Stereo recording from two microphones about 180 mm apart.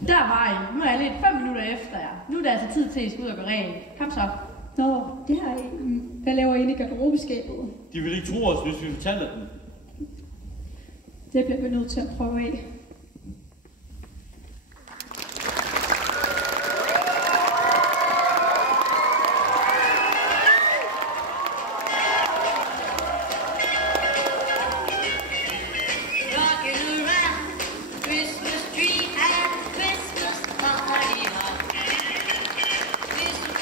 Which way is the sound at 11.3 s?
45° left (ahead or behind).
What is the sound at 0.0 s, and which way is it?
A woman's voice, 45° left (ahead or behind).